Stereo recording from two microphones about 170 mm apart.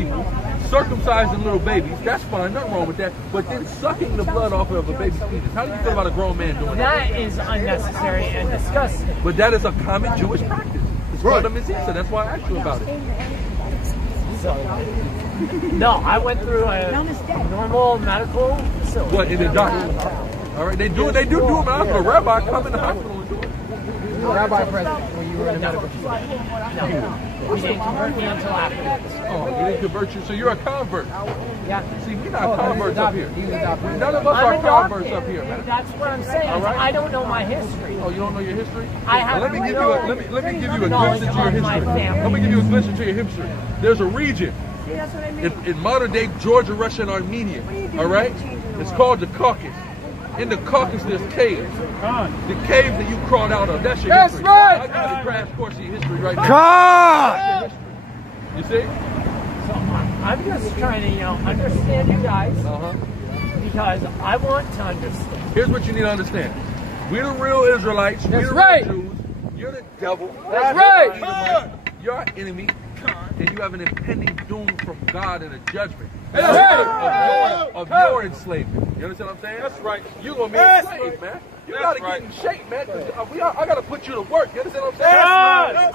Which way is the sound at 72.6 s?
30° right (ahead or behind).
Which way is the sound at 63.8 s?
10° left (ahead or behind).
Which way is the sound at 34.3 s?
10° left (ahead or behind).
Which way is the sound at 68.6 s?
25° right (ahead or behind).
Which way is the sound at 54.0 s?
20° right (ahead or behind).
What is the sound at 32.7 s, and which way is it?
Speech, 15° right (ahead or behind).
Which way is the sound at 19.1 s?
10° right (ahead or behind).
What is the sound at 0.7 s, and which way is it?
Speech, 10° right (ahead or behind).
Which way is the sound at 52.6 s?
10° right (ahead or behind).